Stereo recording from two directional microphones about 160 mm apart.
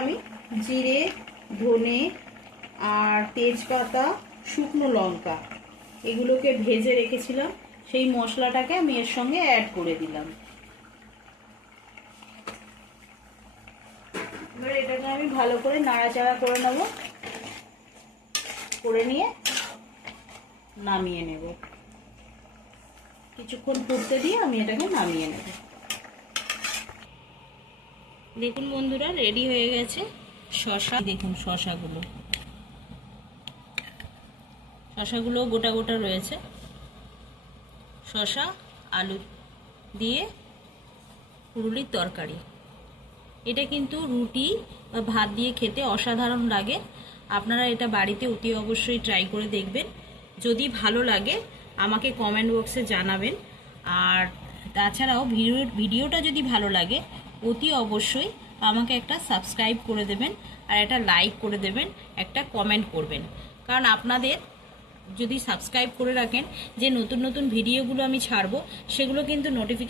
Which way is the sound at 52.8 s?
75° right (ahead or behind).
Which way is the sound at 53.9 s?
60° right (ahead or behind).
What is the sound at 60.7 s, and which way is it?
A woman's voice, 55° right (ahead or behind).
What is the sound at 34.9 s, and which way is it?
Speech, 60° right (ahead or behind).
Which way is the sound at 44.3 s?
60° right (ahead or behind).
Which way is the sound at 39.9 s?
65° right (ahead or behind).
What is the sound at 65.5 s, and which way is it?
A woman's voice, 70° right (ahead or behind).